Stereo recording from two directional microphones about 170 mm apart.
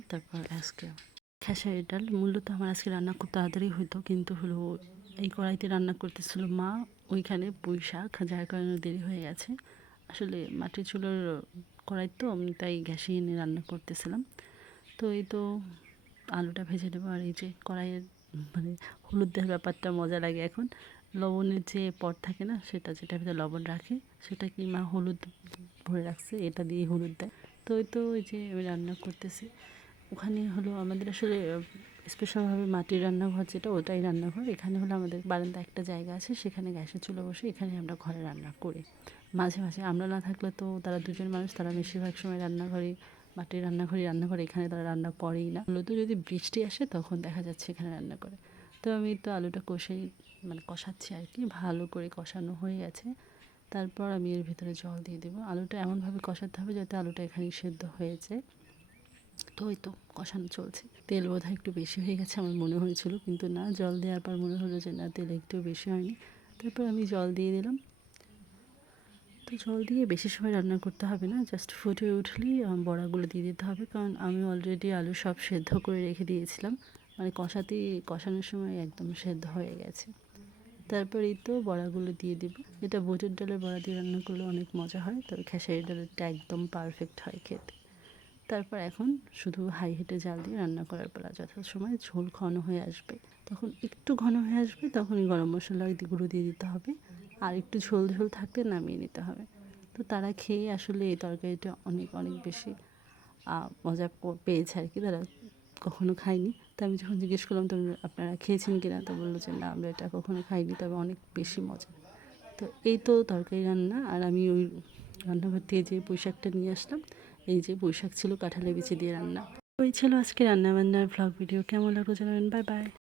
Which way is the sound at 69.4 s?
5° right (ahead or behind).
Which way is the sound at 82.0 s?
10° right (ahead or behind).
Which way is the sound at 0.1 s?
Centre (ahead or behind).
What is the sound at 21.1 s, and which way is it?
Speech, 10° right (ahead or behind).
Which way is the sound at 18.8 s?
20° right (ahead or behind).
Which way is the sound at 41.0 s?
5° right (ahead or behind).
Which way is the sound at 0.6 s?
20° right (ahead or behind).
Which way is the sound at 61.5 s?
10° right (ahead or behind).